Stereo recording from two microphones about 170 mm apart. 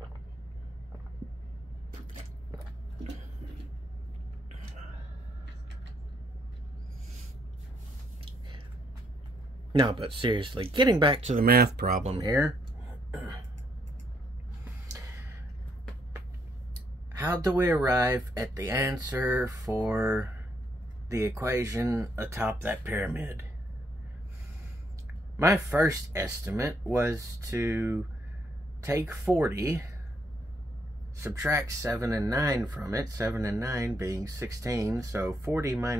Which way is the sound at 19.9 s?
5° right (ahead or behind).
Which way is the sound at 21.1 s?
15° right (ahead or behind).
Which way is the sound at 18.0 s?
20° right (ahead or behind).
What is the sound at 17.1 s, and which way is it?
Speech, 20° right (ahead or behind).